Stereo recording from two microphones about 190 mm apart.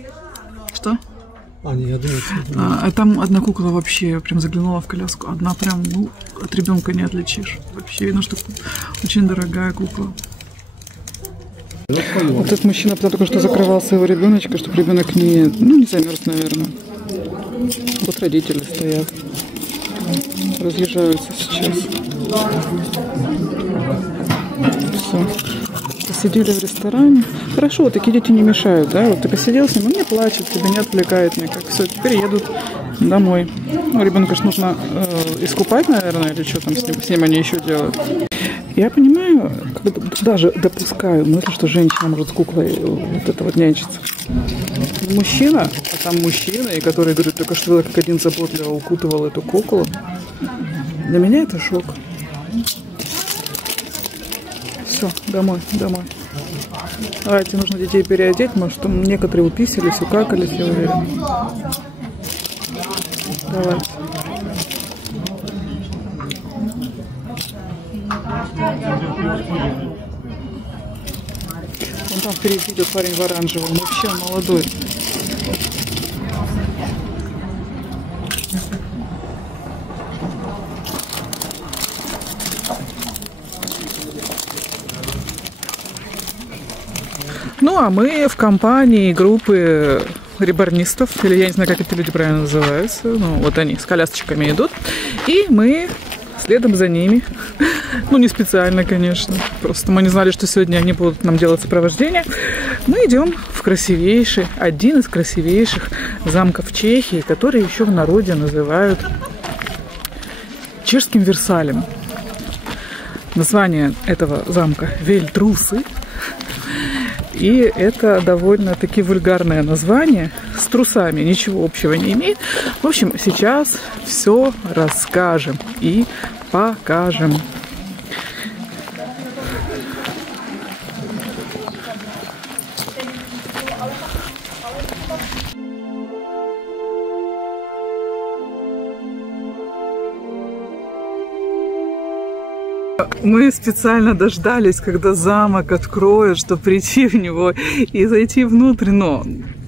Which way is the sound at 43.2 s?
10° left (ahead or behind).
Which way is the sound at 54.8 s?
10° left (ahead or behind).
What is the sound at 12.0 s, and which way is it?
Speech, centre (ahead or behind).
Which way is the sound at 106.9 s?
5° left (ahead or behind).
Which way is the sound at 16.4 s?
35° left (ahead or behind).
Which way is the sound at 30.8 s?
5° left (ahead or behind).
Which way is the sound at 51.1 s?
10° left (ahead or behind).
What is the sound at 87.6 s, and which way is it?
Speech, centre (ahead or behind).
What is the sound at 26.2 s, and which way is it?
Speech, centre (ahead or behind).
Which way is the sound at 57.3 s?
10° left (ahead or behind).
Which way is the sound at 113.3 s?
5° left (ahead or behind).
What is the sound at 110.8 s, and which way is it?
Speech, 5° left (ahead or behind).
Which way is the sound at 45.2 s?
10° left (ahead or behind).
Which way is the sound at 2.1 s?
Centre (ahead or behind).